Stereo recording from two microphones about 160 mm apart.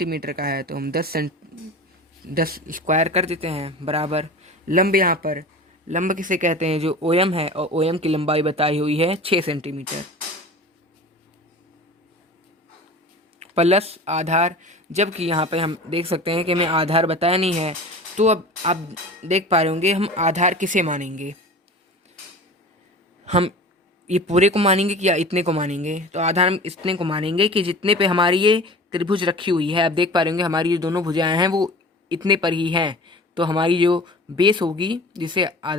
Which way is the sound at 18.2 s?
45° right (ahead or behind).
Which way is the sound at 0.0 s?
75° right (ahead or behind).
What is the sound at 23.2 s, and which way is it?
Speech, 40° right (ahead or behind).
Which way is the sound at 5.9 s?
55° right (ahead or behind).